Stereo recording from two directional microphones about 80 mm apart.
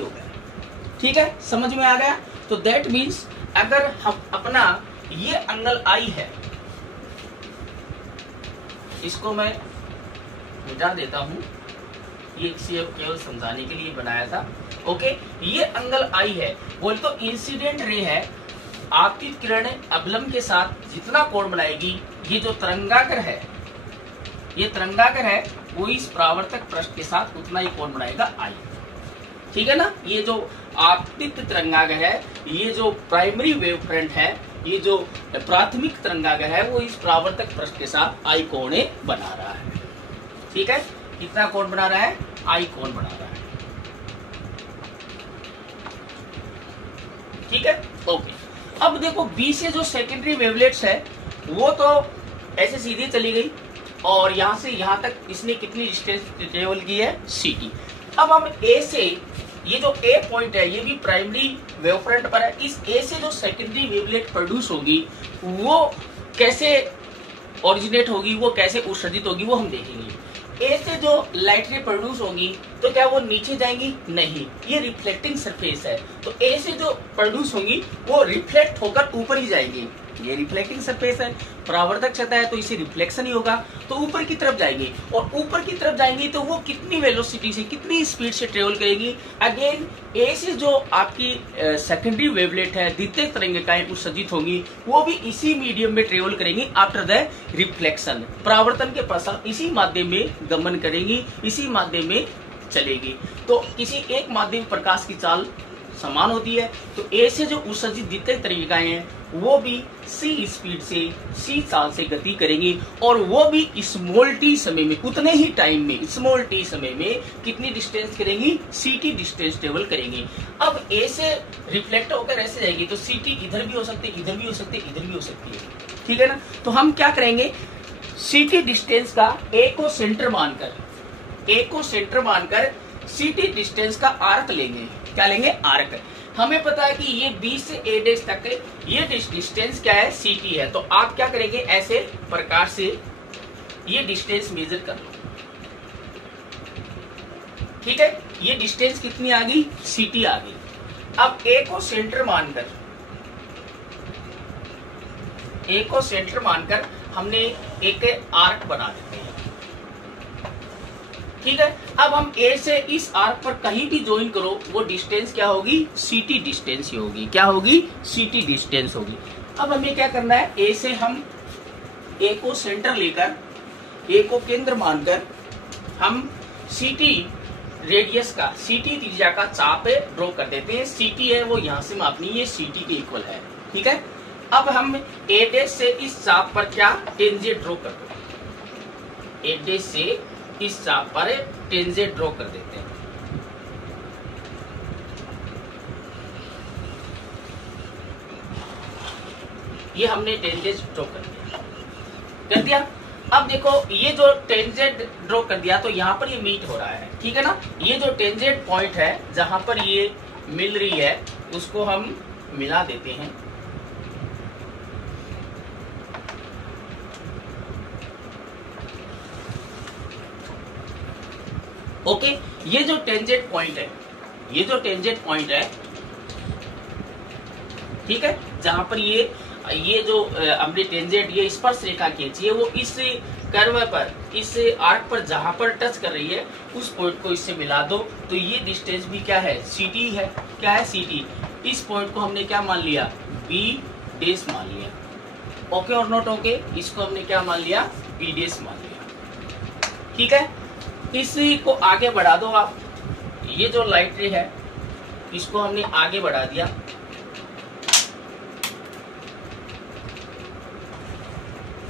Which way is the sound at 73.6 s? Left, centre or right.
Right.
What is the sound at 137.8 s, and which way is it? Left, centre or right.
A woman's voice, centre.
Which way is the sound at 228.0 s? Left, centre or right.
Centre.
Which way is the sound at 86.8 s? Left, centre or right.
Centre.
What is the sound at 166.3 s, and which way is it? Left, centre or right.
Speech, centre.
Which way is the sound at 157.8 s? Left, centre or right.
Right.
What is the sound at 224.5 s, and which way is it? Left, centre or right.
A man's voice, centre.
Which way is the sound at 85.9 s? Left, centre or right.
Right.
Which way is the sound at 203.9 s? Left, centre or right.
Right.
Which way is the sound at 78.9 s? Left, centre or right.
Right.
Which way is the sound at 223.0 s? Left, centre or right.
Right.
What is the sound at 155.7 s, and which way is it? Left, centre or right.
Speech, right.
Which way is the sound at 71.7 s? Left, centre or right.
Right.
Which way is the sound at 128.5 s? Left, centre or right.
Left.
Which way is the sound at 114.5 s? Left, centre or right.
Right.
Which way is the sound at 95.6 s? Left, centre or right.
Centre.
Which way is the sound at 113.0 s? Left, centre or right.
Centre.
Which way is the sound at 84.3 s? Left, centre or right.
Right.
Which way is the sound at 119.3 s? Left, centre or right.
Right.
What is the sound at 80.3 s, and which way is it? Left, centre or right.
Speech, right.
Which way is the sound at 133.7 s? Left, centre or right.
Right.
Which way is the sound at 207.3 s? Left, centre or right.
Right.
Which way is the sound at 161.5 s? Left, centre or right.
Right.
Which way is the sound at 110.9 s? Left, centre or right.
Centre.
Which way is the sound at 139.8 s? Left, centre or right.
Centre.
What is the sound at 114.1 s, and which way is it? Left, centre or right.
Speech, right.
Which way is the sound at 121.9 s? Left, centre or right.
Right.